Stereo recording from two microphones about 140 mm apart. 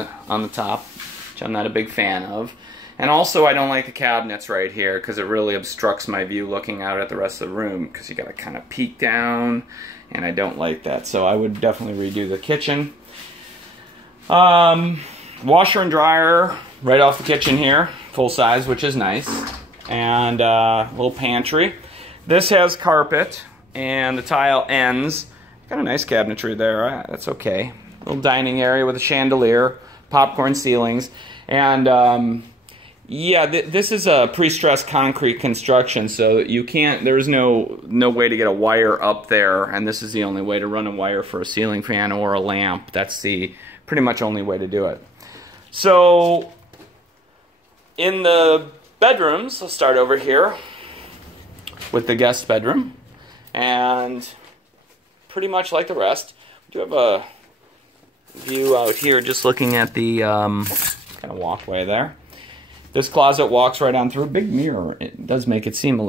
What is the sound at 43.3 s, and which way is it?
Speech, 15° right (ahead or behind).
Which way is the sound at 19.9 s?
50° right (ahead or behind).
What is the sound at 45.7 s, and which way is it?
Speech, 40° right (ahead or behind).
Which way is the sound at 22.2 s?
45° right (ahead or behind).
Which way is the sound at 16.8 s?
35° right (ahead or behind).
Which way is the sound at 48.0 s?
40° right (ahead or behind).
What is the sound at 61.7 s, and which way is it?
Speech, 50° right (ahead or behind).